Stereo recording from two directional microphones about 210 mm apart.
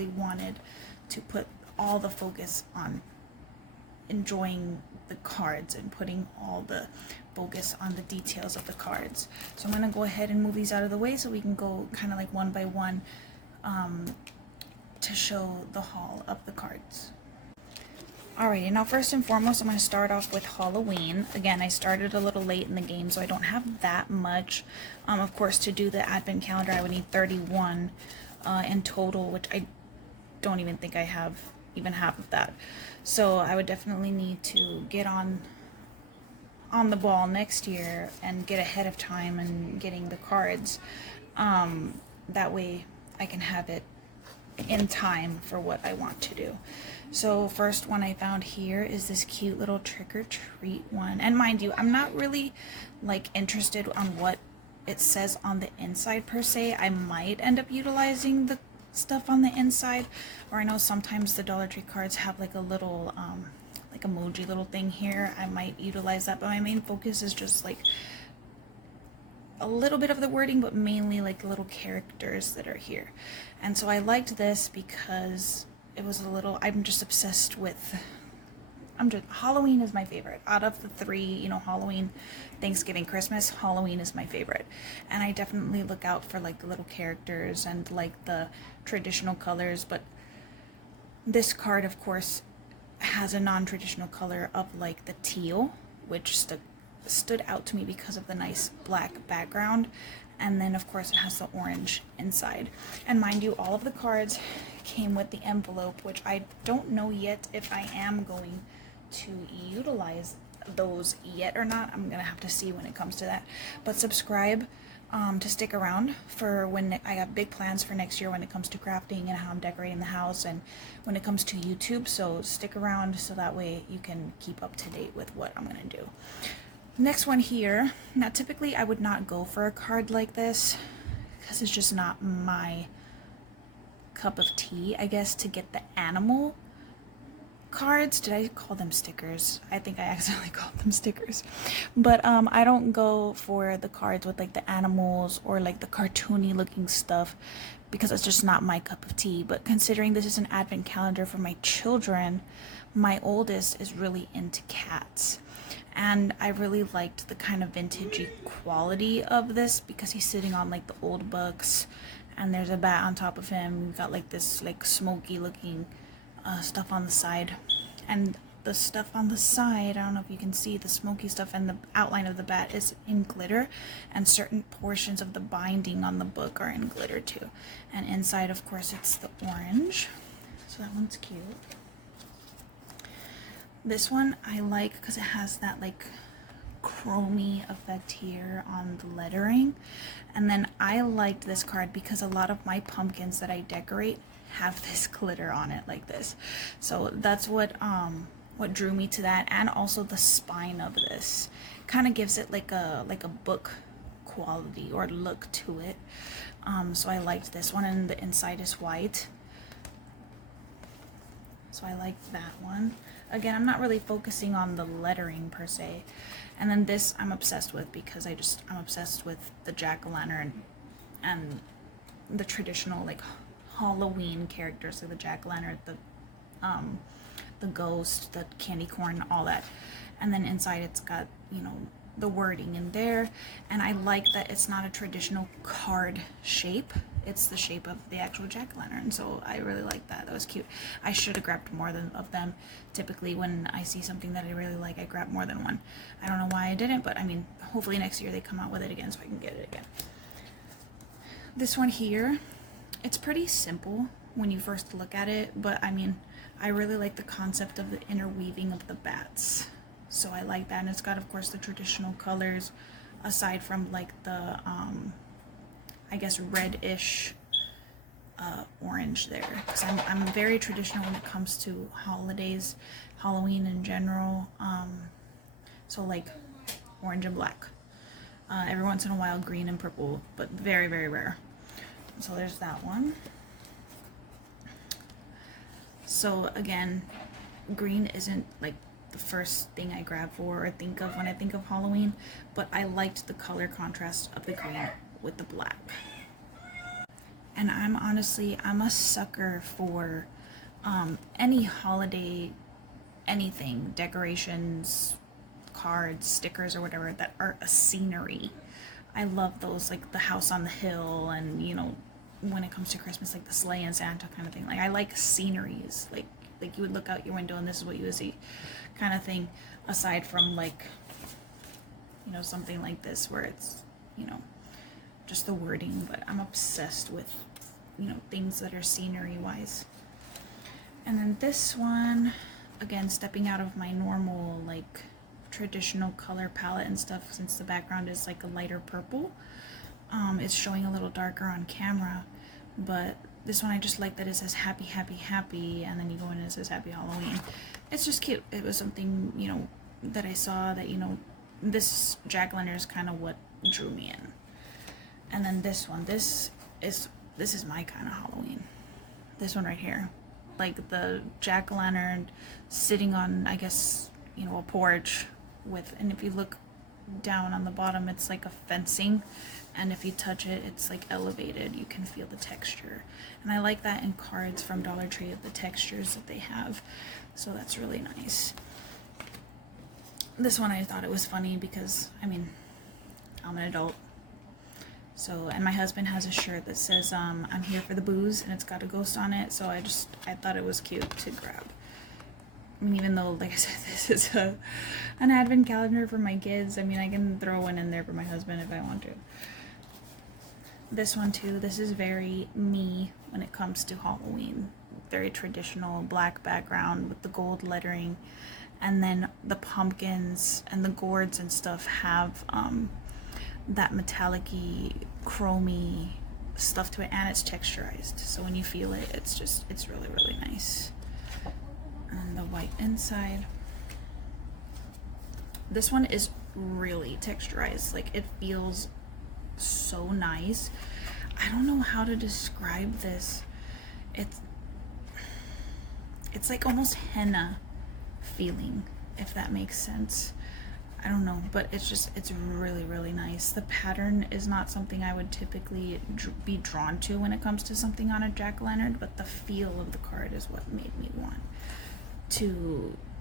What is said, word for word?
wanted to put all the focus on enjoying the cards and putting all the focus on the details of the cards. So I'm going to go ahead and move these out of the way so we can go kind of like one by one um, to show the haul of the cards. Alrighty, now first and foremost, I'm going to start off with Halloween. Again, I started a little late in the game, so I don't have that much. Um, of course, to do the advent calendar, I would need thirty-one uh, in total, which I don't even think I have even half of that. So I would definitely need to get on on the ball next year and get ahead of time and getting the cards. Um, that way I can have it in time for what I want to do. So first one I found here is this cute little trick-or-treat one. And mind you, I'm not really like interested on what it says on the inside per se. I might end up utilizing the stuff on the inside, or I know sometimes the Dollar Tree cards have like a little um, like emoji little thing here. I might utilize that, but my main focus is just like a little bit of the wording, but mainly like little characters that are here. And so I liked this because it was a little, I'm just obsessed with, I'm just, Halloween is my favorite. Out of the three, you know, Halloween, Thanksgiving, Christmas, Halloween is my favorite. And I definitely look out for like the little characters and like the traditional colors, but this card, of course, has a non-traditional color of like the teal, which st stood out to me because of the nice black background. And then of course it has the orange inside. And mind you, all of the cards came with the envelope, which I don't know yet if I am going to utilize those yet or not. I'm gonna have to see when it comes to that. But subscribe um, to stick around for when I got big plans for next year when it comes to crafting and how I'm decorating the house and when it comes to YouTube. So stick around so that way you can keep up to date with what I'm gonna do. Next one here. Now typically I would not go for a card like this because it's just not my cup of tea, I guess, to get the animal cards. Did I call them stickers? I think I accidentally called them stickers. But um, I don't go for the cards with like the animals or like the cartoony looking stuff because it's just not my cup of tea. But considering this is an advent calendar for my children, my oldest is really into cats. And I really liked the kind of vintagey quality of this because he's sitting on like the old books and there's a bat on top of him. We've got like this like smoky looking uh, stuff on the side, and the stuff on the side, I don't know if you can see the smoky stuff, and the outline of the bat is in glitter, and certain portions of the binding on the book are in glitter too. And inside, of course, it's the orange, so that one's cute. This one I like because it has that like chromey effect here on the lettering. And then I liked this card because a lot of my pumpkins that I decorate have this glitter on it like this. So that's what um what drew me to that. And also the spine of this kind of gives it like a like a book quality or look to it. Um so I liked this one, and the inside is white. So I like that one. Again, I'm not really focusing on the lettering per se. And then this I'm obsessed with because I just, I'm obsessed with the jack-o'-lantern and the traditional like Halloween characters, like the jack-o'-lantern, the um, the ghost, the candy corn, all that. And then inside it's got, you know, the wording in there. And I like that it's not a traditional card shape. It's the shape of the actual jack-o'-lantern, so I really like that. That was cute. I should have grabbed more than of them. Typically when I see something that I really like, I grab more than one. I don't know why I didn't, but I mean, hopefully next year they come out with it again so I can get it again. This one here, it's pretty simple when you first look at it, but I mean, I really like the concept of the interweaving of the bats. So I like that, and it's got, of course, the traditional colors, aside from like the, um, I guess, reddish uh, orange there. Because I'm, I'm very traditional when it comes to holidays, Halloween in general. Um, so like orange and black. Uh, every once in a while, green and purple, but very, very rare. So there's that one. So again, green isn't like the first thing I grab for or think of when I think of Halloween, but I liked the color contrast of the green with the black. And I'm honestly, I'm a sucker for um, any holiday, anything, decorations, cards, stickers, or whatever that are a scenery. I love those, like the house on the hill, and you know, when it comes to Christmas, like the sleigh and Santa kind of thing. Like I like sceneries, like like you would look out your window and this is what you would see, kind of thing. Aside from like, you know, something like this where it's, you know, just the wording. But I'm obsessed with, you know, things that are scenery wise. And then this one, again, stepping out of my normal like traditional color palette and stuff, since the background is like a lighter purple. Um, it's showing a little darker on camera, but this one I just like that it says happy, happy, happy, and then you go in and it says happy Halloween. It's just cute. It was something, you know, that I saw that, you know, this jack-o'-lantern is kind of what drew me in. And then this one, this is this is my kind of Halloween. This one right here, like the jack-o'-lantern sitting on, I guess, you know, a porch with, and if you look down on the bottom, it's like a fencing, and if you touch it, it's like elevated. You can feel the texture, and I like that in cards from Dollar Tree, of the textures that they have, so that's really nice. This one I thought it was funny because, I mean, I'm an adult, so, and my husband has a shirt that says um, I'm here for the booze, and it's got a ghost on it, so I just, I thought it was cute to grab. I mean, even though, like I said, this is a, an advent calendar for my kids, I mean, I can throw one in there for my husband if I want to. This one too, this is very me when it comes to Halloween. Very traditional, black background with the gold lettering. And then the pumpkins and the gourds and stuff have um, that metallic-y, chromey stuff to it, and it's texturized. So when you feel it, it's just, it's really, really nice. And the white inside. This one is really texturized. Like, it feels so nice. I don't know how to describe this. It's it's like almost henna feeling, if that makes sense. I don't know, but it's just, it's really, really nice. The pattern is not something I would typically be drawn to when it comes to something on a jack-o'-lantern, but the feel of the card is what made me want to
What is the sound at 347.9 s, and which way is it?
A woman's voice, 40° right (ahead or behind).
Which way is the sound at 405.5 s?
40° right (ahead or behind).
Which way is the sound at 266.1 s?
45° right (ahead or behind).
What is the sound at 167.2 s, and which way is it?
Speech, 45° right (ahead or behind).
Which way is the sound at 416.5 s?
45° right (ahead or behind).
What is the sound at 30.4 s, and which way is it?
Speech, 45° right (ahead or behind).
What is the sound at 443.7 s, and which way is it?
A woman's voice, 45° right (ahead or behind).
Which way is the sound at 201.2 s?
45° right (ahead or behind).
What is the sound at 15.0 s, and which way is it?
A woman's voice, 45° right (ahead or behind).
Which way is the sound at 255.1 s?
45° right (ahead or behind).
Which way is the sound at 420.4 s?
40° right (ahead or behind).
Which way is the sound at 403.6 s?
40° right (ahead or behind).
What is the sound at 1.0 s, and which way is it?
A woman's voice, 45° right (ahead or behind).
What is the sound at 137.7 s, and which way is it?
A woman's voice, 45° right (ahead or behind).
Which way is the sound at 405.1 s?
40° right (ahead or behind).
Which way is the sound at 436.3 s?
45° right (ahead or behind).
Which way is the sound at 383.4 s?
45° right (ahead or behind).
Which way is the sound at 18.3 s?
40° right (ahead or behind).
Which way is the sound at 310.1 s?
45° right (ahead or behind).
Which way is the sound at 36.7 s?
45° right (ahead or behind).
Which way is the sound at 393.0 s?
45° right (ahead or behind).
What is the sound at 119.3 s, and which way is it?
A woman's voice, 50° right (ahead or behind).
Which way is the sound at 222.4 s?
50° right (ahead or behind).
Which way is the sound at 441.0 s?
45° right (ahead or behind).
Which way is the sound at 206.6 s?
50° right (ahead or behind).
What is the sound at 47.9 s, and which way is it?
A woman's voice, 40° right (ahead or behind).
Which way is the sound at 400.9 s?
45° right (ahead or behind).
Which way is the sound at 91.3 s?
45° right (ahead or behind).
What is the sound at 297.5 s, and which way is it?
A woman's voice, 40° right (ahead or behind).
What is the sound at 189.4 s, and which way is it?
Speech, 45° right (ahead or behind).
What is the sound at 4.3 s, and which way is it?
A woman's voice, 45° right (ahead or behind).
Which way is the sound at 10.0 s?
50° right (ahead or behind).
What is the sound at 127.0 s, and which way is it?
A woman's voice, 50° right (ahead or behind).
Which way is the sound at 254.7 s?
55° right (ahead or behind).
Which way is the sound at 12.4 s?
45° right (ahead or behind).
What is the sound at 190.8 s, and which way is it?
A woman's voice, 45° right (ahead or behind).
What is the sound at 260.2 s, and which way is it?
A woman's voice, 45° right (ahead or behind).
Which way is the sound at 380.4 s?
45° right (ahead or behind).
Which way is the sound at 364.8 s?
45° right (ahead or behind).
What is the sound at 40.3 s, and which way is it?
Speech, 50° right (ahead or behind).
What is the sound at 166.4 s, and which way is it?
A woman's voice, 45° right (ahead or behind).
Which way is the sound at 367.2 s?
45° right (ahead or behind).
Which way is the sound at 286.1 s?
40° right (ahead or behind).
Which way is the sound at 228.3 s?
45° right (ahead or behind).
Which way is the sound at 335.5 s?
45° right (ahead or behind).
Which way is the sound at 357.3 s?
40° right (ahead or behind).